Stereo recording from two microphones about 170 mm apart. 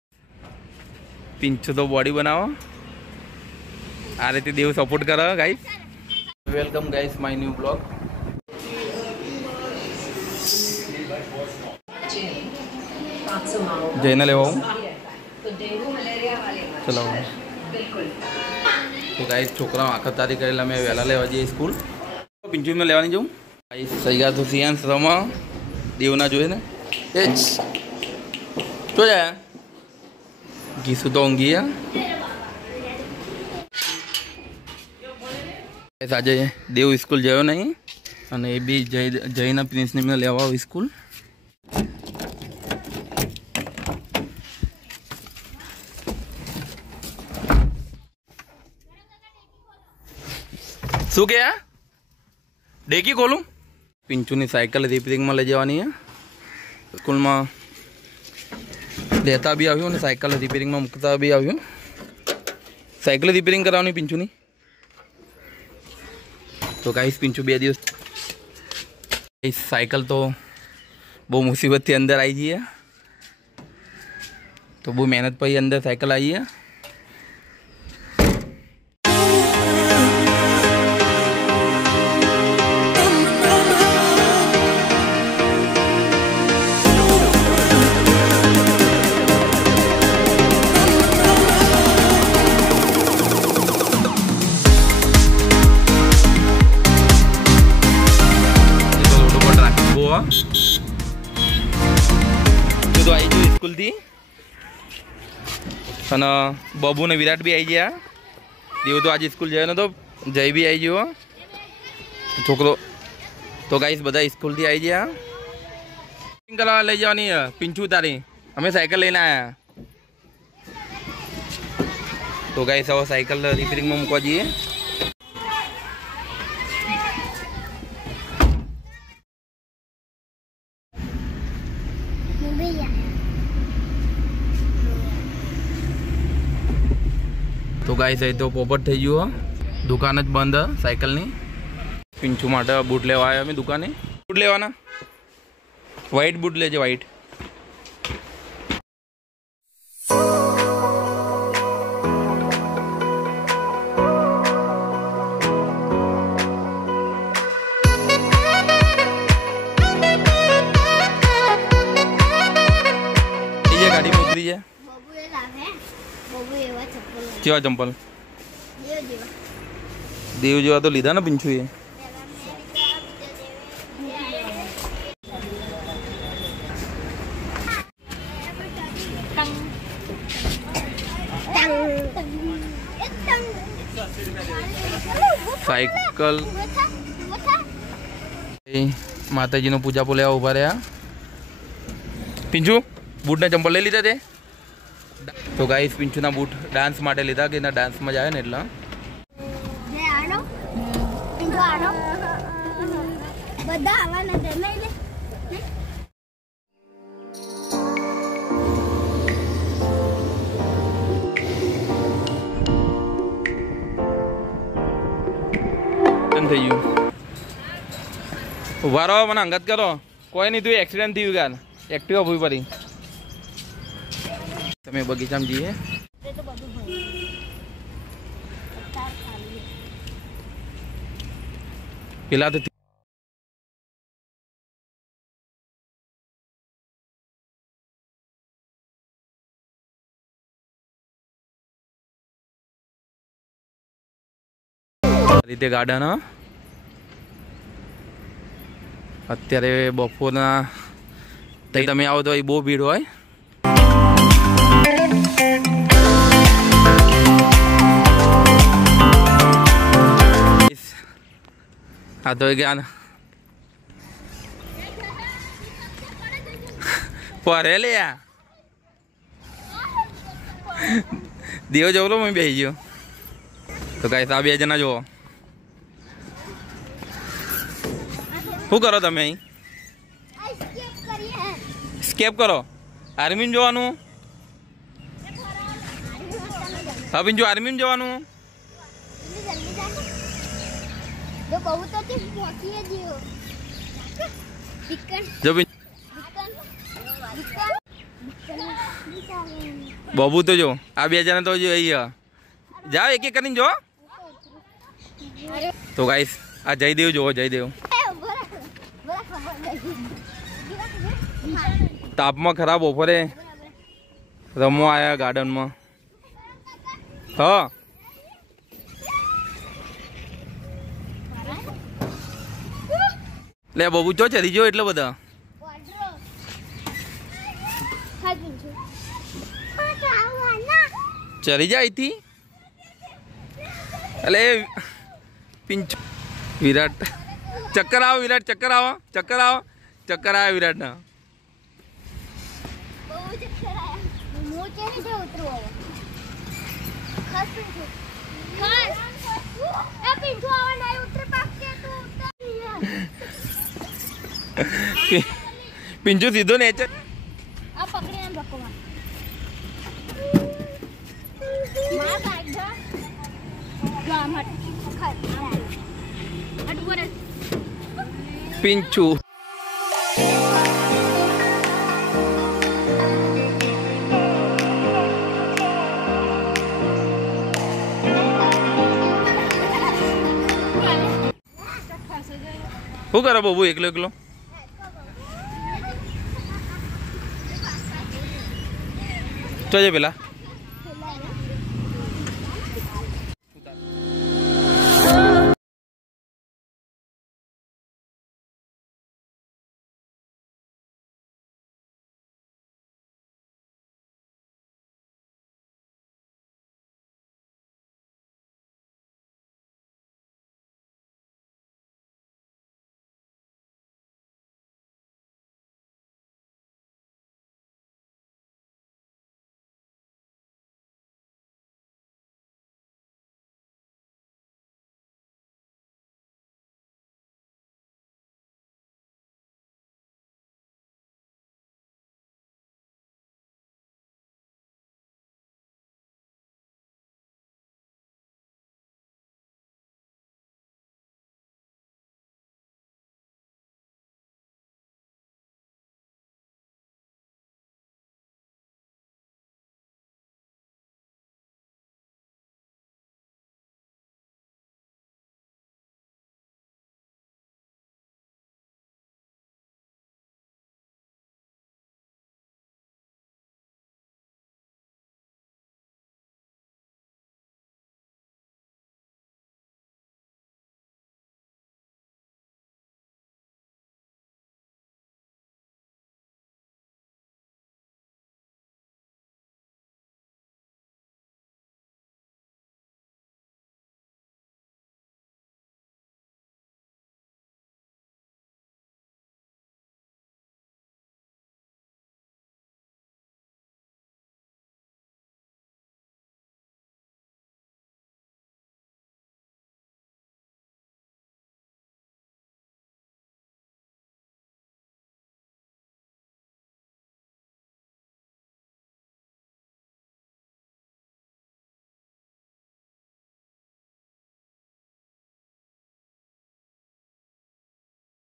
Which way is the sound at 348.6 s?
85° right.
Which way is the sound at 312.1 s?
Centre (ahead or behind).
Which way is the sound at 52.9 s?
Centre (ahead or behind).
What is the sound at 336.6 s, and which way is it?
Speech, 5° left (ahead or behind).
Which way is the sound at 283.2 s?
Centre (ahead or behind).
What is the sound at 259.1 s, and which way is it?
Music, centre (ahead or behind).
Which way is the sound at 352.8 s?
Centre (ahead or behind).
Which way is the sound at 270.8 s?
Centre (ahead or behind).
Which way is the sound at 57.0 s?
Centre (ahead or behind).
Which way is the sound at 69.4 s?
Centre (ahead or behind).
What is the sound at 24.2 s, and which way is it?
Speech, 5° right (ahead or behind).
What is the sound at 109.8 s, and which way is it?
Speech, 5° right (ahead or behind).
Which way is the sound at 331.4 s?
10° right (ahead or behind).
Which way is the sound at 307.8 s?
30° right (ahead or behind).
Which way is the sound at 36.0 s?
5° right (ahead or behind).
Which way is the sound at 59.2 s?
10° right (ahead or behind).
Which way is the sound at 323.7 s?
Centre (ahead or behind).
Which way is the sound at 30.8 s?
Centre (ahead or behind).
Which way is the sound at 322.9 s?
60° right (ahead or behind).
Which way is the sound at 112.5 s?
5° right (ahead or behind).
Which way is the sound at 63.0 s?
5° right (ahead or behind).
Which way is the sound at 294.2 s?
90° right.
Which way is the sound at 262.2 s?
5° left (ahead or behind).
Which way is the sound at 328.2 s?
30° right (ahead or behind).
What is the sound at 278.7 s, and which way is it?
A man's voice, centre (ahead or behind).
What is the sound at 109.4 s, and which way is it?
Speech, 25° right (ahead or behind).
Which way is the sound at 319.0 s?
40° left (ahead or behind).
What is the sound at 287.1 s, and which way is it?
A man's voice, 5° right (ahead or behind).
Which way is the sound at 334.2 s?
Centre (ahead or behind).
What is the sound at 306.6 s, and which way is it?
Speech, 5° right (ahead or behind).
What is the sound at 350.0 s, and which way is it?
A child's voice, 15° right (ahead or behind).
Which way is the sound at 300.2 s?
Centre (ahead or behind).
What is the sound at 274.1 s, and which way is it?
A man's voice, centre (ahead or behind).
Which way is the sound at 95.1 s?
Centre (ahead or behind).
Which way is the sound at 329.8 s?
35° left (ahead or behind).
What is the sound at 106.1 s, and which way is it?
Speech, centre (ahead or behind).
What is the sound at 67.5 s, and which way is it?
Speech, 5° right (ahead or behind).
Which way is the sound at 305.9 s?
5° right (ahead or behind).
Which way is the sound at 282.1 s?
Centre (ahead or behind).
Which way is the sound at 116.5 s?
10° right (ahead or behind).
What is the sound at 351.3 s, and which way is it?
Vehicle, 10° left (ahead or behind).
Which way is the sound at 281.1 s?
15° right (ahead or behind).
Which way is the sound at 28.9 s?
5° right (ahead or behind).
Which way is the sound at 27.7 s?
20° right (ahead or behind).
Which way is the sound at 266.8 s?
5° right (ahead or behind).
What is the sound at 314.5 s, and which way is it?
Speech, 10° right (ahead or behind).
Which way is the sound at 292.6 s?
35° left (ahead or behind).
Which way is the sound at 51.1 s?
5° left (ahead or behind).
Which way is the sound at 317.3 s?
5° right (ahead or behind).